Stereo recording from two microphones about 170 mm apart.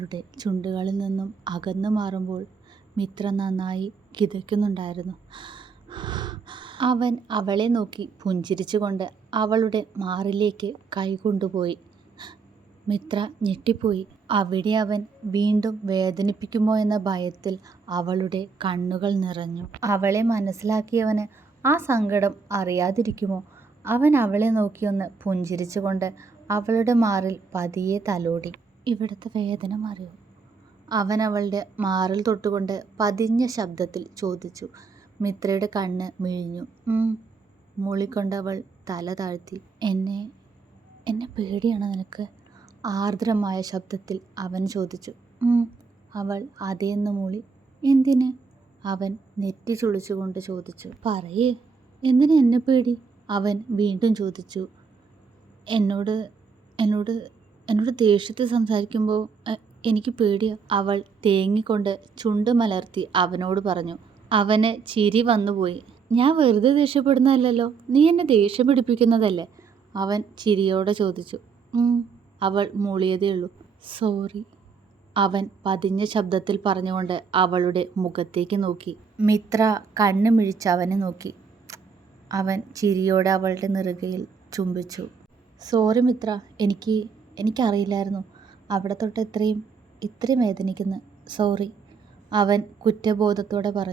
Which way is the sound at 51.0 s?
35° right (ahead or behind).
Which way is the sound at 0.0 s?
25° right (ahead or behind).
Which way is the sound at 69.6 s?
20° right (ahead or behind).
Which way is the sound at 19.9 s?
15° right (ahead or behind).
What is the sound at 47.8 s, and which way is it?
A woman's voice, 20° right (ahead or behind).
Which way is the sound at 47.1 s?
20° right (ahead or behind).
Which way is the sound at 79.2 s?
20° right (ahead or behind).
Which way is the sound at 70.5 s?
30° right (ahead or behind).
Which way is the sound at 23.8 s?
15° right (ahead or behind).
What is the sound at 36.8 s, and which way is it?
A woman's voice, 10° right (ahead or behind).